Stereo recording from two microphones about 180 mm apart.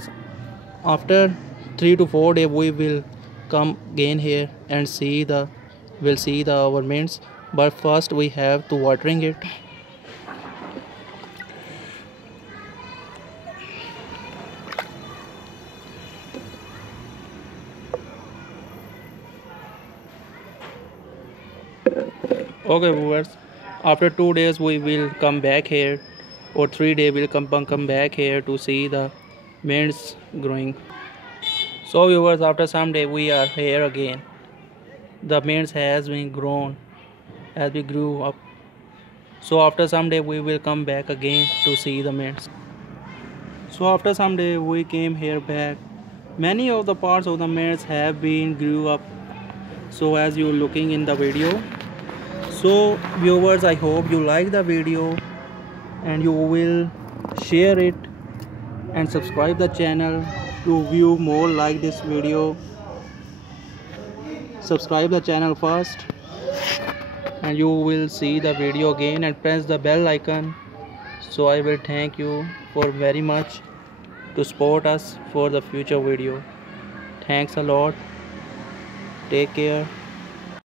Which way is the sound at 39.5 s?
30° left (ahead or behind).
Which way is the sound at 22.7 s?
35° left (ahead or behind).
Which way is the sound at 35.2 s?
30° left (ahead or behind).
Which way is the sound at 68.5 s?
55° left (ahead or behind).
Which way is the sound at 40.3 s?
30° left (ahead or behind).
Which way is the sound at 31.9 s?
30° left (ahead or behind).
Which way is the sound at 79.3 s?
40° left (ahead or behind).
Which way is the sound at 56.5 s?
55° left (ahead or behind).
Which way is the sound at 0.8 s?
45° left (ahead or behind).